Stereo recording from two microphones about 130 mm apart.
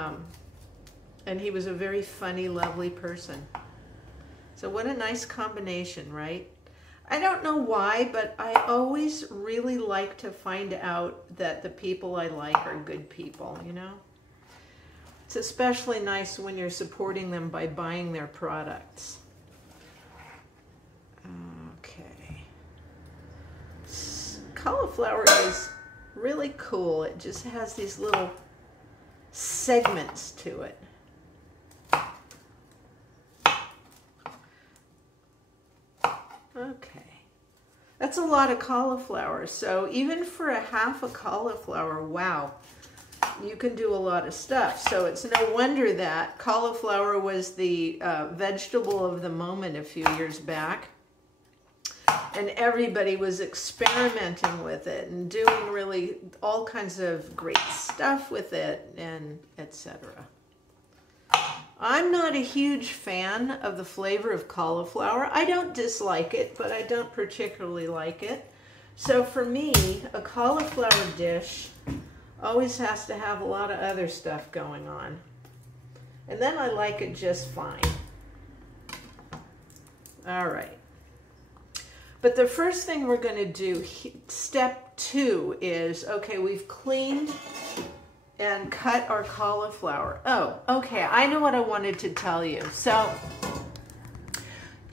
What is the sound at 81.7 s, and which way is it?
Speech, 15° right (ahead or behind).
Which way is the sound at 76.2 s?
20° right (ahead or behind).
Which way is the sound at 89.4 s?
20° left (ahead or behind).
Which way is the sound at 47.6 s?
Centre (ahead or behind).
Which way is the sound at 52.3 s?
Centre (ahead or behind).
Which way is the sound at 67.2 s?
5° right (ahead or behind).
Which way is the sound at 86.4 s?
30° right (ahead or behind).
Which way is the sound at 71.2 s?
15° right (ahead or behind).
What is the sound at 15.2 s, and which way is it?
Speech, 10° right (ahead or behind).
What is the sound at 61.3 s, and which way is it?
Speech, centre (ahead or behind).